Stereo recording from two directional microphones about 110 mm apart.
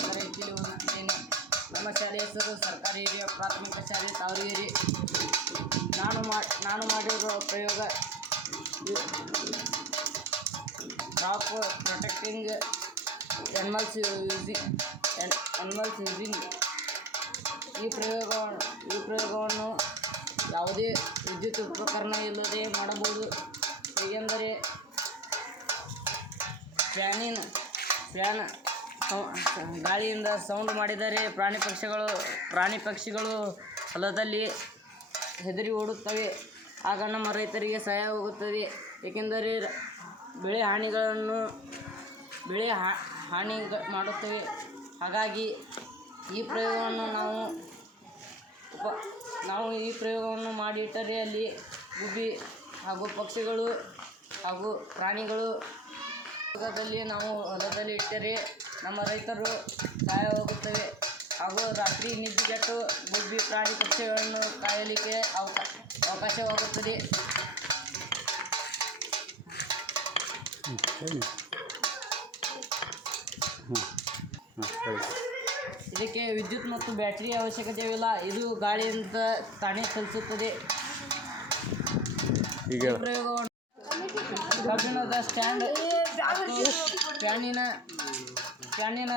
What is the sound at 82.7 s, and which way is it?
Speech, 25° right (ahead or behind).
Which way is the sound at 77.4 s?
20° right (ahead or behind).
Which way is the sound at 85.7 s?
35° left (ahead or behind).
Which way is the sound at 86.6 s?
55° left (ahead or behind).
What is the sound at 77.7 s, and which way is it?
Speech, 40° right (ahead or behind).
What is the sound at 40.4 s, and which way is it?
Speech, 50° right (ahead or behind).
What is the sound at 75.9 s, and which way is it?
Speech, 35° right (ahead or behind).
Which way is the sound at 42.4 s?
55° right (ahead or behind).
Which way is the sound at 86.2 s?
25° left (ahead or behind).